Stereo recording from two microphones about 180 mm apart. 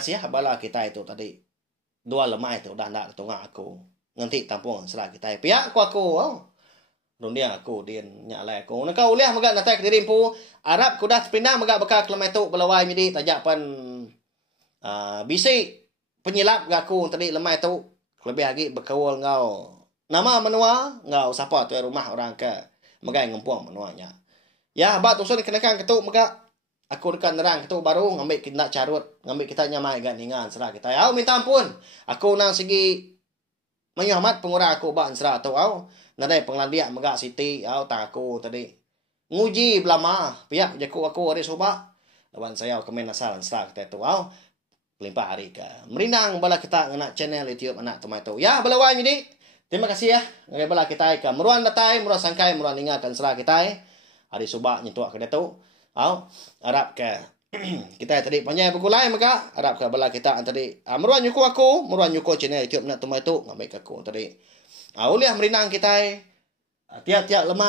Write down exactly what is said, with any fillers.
siya bala kita itu tadi dua lemah itu dana itu ngak aku nanti tampung selah kita pihak aku aku dunia aku dia nyala aku nak kau lihat magak natak dirimpu Arab kuda sepindah magak bekak lemetuk belawai jadi tajapan uh, bisi penyilap aku tadi lemah itu lebih lagi berkawal ngau nama menua ngau siapa tu rumah orang ke magak ngempung menuanya ya bat usul kenakan ketuk magak aku dekat nerang ketuk baru ngambil kita nak carut ngambil kita nyamai gan ningan serah kita au minta ampun aku nang segi menyahmat pengurang aku ban serah tu au nadai penglandiak megak siti au tak aku tadi nguji belama pihak jaku aku hari soba lawan saya komen asal serah kita tu au limpah hari ke merinang bala kita ngena channel YouTube anak tomato ya belawai jadi terima kasih ya ngai bala kita ke meruan datai meruan sangkai meruan ingatkan serah kita hari soba nyetuak ke tu au Arab ke kita tadi panjang bergulai maka Arab ke bala kita tadi meruan nyuku aku meruan nyuku channel YouTube nak tomato ngambil ke aku tadi au liah merinang kita tiap-tiap lemah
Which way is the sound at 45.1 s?
30° right (ahead or behind).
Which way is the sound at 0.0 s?
35° right (ahead or behind).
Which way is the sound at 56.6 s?
35° right (ahead or behind).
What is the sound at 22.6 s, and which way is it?
Speech, 30° right (ahead or behind).